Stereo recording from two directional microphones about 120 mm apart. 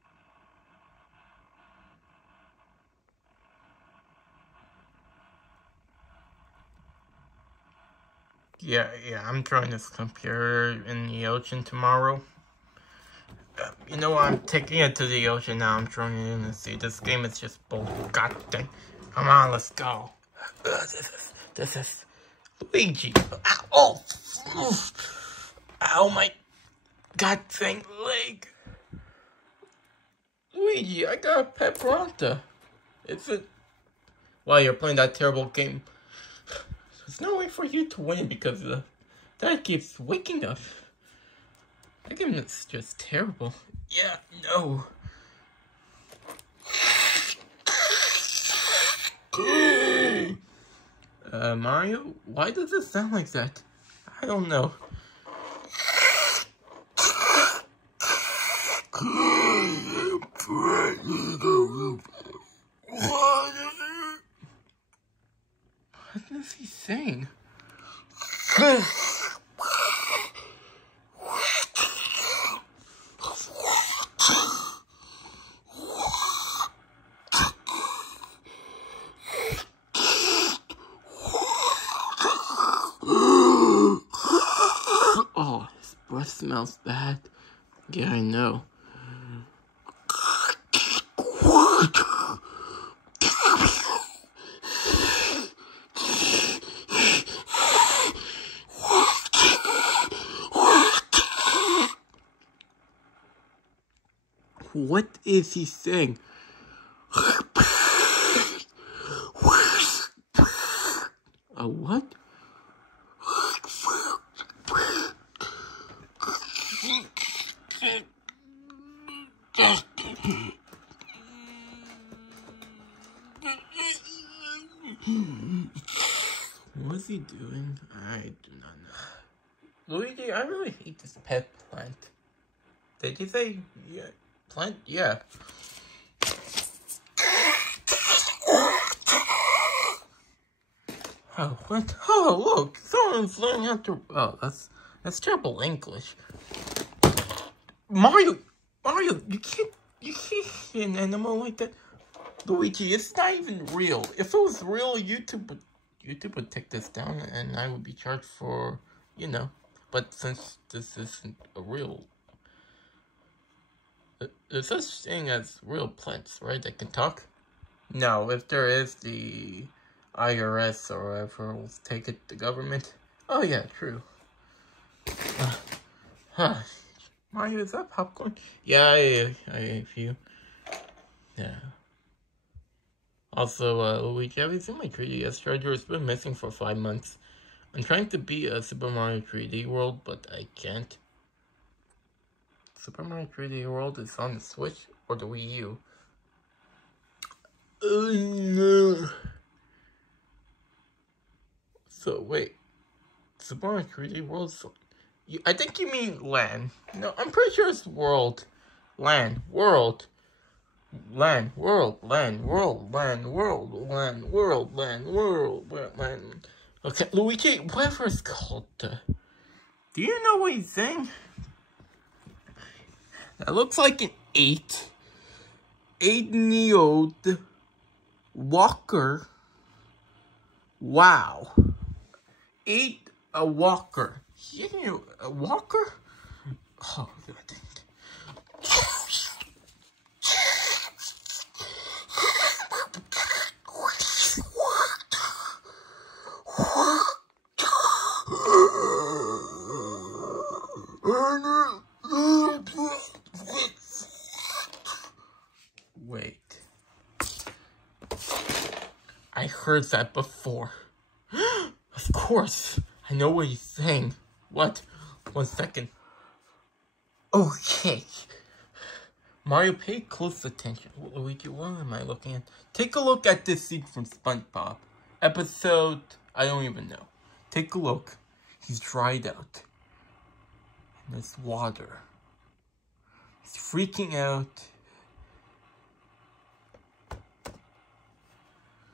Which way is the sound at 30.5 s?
40° left (ahead or behind).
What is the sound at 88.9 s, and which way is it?
Dog, 45° left (ahead or behind).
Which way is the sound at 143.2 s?
50° left (ahead or behind).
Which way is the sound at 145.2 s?
40° left (ahead or behind).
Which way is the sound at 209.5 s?
50° left (ahead or behind).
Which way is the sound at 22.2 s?
Centre (ahead or behind).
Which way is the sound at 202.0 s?
40° left (ahead or behind).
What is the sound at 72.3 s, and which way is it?
Cough, 25° left (ahead or behind).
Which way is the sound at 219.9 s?
15° left (ahead or behind).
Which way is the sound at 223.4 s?
35° left (ahead or behind).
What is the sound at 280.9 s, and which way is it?
Speech, 25° left (ahead or behind).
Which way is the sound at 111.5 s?
40° left (ahead or behind).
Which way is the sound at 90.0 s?
50° left (ahead or behind).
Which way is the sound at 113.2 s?
50° left (ahead or behind).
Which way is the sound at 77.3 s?
30° left (ahead or behind).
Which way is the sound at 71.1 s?
10° left (ahead or behind).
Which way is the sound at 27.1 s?
5° right (ahead or behind).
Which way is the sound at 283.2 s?
25° left (ahead or behind).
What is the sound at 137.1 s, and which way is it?
Throat clearing, 25° left (ahead or behind).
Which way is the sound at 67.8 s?
25° left (ahead or behind).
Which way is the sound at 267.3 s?
30° left (ahead or behind).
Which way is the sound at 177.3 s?
20° left (ahead or behind).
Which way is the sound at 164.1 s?
45° left (ahead or behind).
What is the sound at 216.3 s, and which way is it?
Speech, 45° left (ahead or behind).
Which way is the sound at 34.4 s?
40° left (ahead or behind).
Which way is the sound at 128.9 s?
25° left (ahead or behind).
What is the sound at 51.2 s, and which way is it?
Speech, 35° left (ahead or behind).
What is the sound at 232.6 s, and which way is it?
Speech, 20° left (ahead or behind).